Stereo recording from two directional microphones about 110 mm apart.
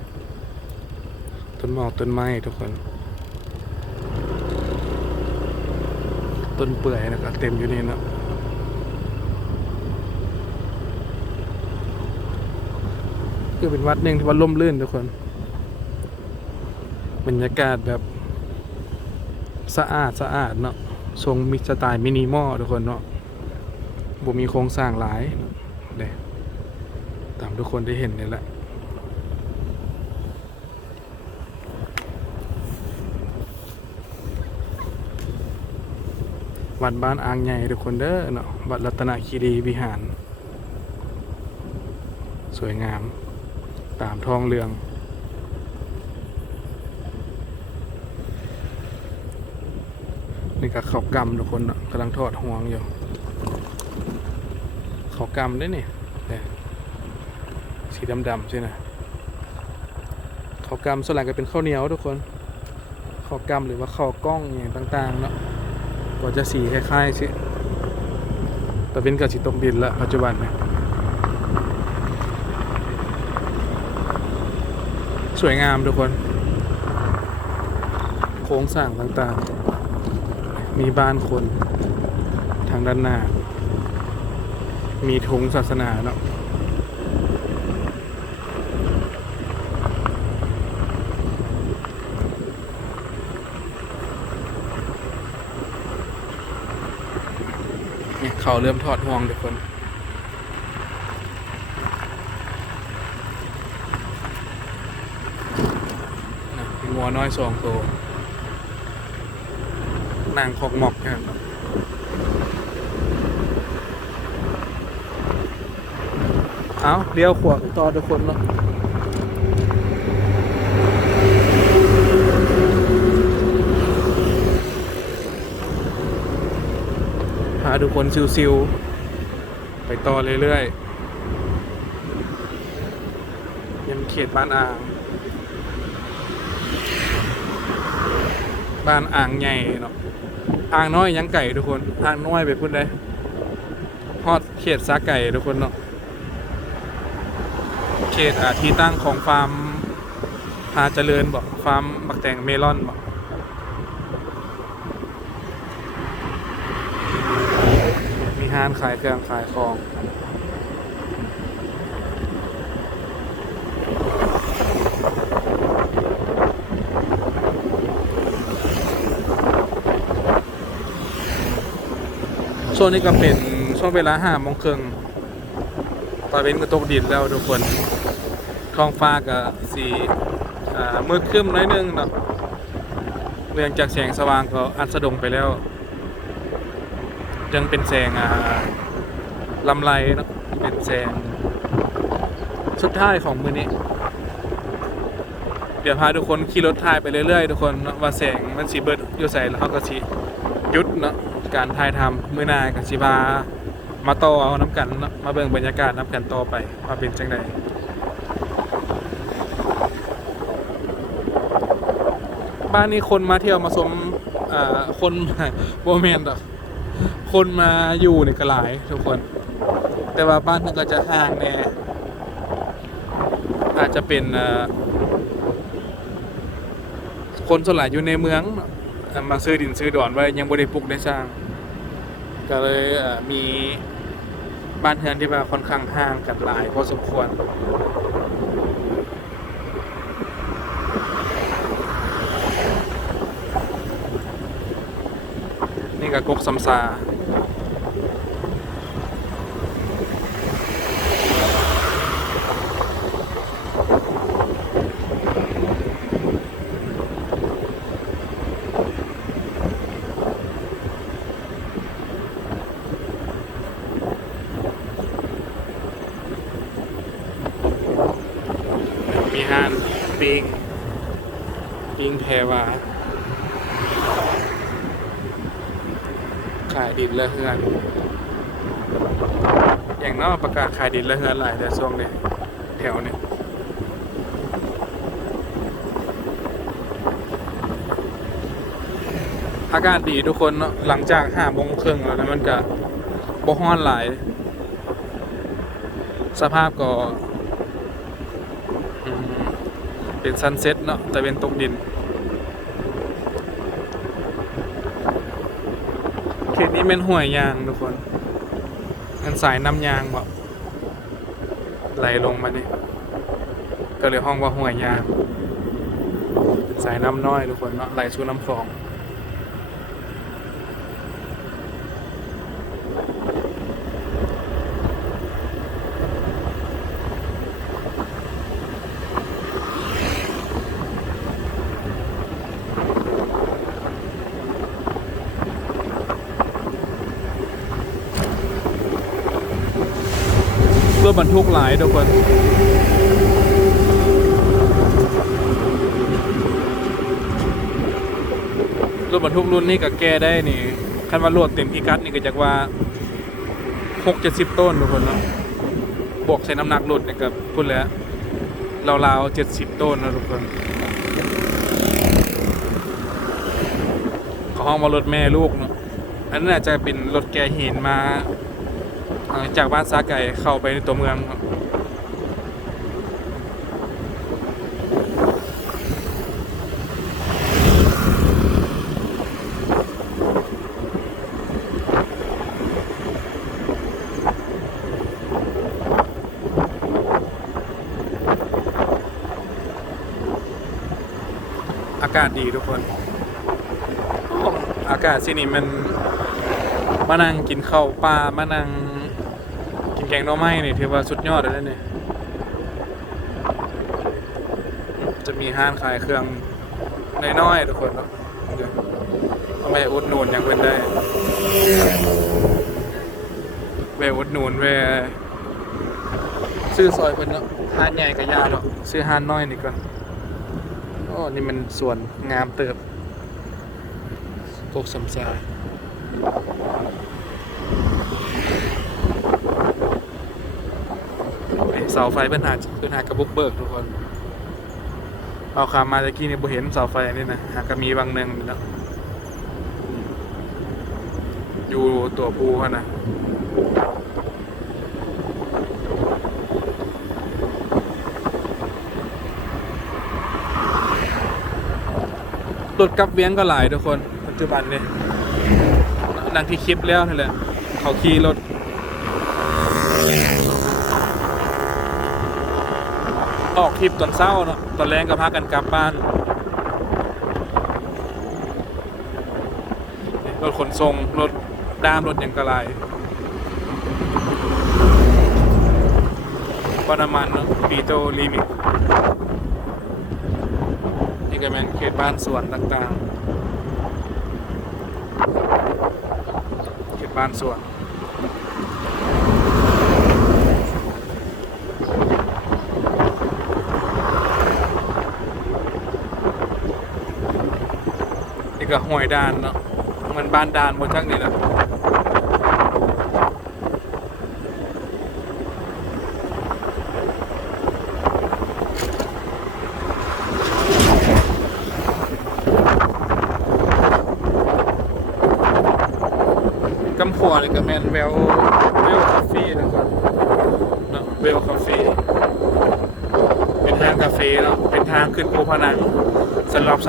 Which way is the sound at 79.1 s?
20° left (ahead or behind).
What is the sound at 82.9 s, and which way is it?
Speech, 15° left (ahead or behind).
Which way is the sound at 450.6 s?
30° right (ahead or behind).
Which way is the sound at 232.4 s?
40° right (ahead or behind).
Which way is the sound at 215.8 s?
50° left (ahead or behind).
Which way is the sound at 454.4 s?
25° right (ahead or behind).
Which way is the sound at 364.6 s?
Centre (ahead or behind).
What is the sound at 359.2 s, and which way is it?
Speech, centre (ahead or behind).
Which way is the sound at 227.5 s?
Centre (ahead or behind).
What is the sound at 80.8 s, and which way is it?
Speech, 25° left (ahead or behind).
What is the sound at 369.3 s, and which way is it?
Speech, 5° left (ahead or behind).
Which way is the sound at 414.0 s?
10° left (ahead or behind).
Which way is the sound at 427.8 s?
35° right (ahead or behind).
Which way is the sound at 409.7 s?
30° left (ahead or behind).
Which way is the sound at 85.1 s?
20° left (ahead or behind).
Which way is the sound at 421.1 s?
30° left (ahead or behind).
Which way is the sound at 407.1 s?
20° left (ahead or behind).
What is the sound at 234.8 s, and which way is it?
Speech, 15° left (ahead or behind).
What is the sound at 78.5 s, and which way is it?
Speech, 40° left (ahead or behind).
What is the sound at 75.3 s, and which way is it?
Speech, 10° left (ahead or behind).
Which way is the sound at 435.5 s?
30° left (ahead or behind).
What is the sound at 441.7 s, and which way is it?
Speech, 15° left (ahead or behind).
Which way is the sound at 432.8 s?
40° left (ahead or behind).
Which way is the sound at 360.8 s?
15° right (ahead or behind).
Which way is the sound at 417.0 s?
35° left (ahead or behind).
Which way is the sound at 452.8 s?
5° left (ahead or behind).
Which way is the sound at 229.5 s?
Centre (ahead or behind).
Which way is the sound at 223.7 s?
10° right (ahead or behind).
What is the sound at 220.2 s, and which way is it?
Speech, 30° left (ahead or behind).